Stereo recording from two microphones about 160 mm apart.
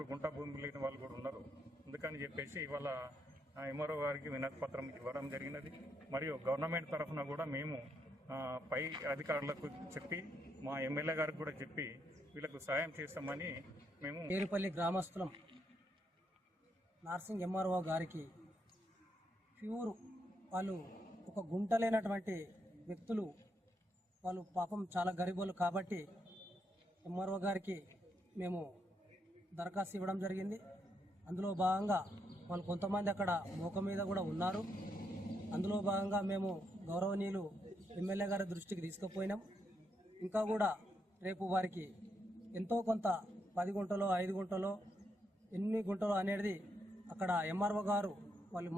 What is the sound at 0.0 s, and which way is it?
A man's voice, 15° right (ahead or behind).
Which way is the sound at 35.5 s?
15° right (ahead or behind).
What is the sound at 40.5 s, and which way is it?
A man's voice, 15° right (ahead or behind).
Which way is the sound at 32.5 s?
15° right (ahead or behind).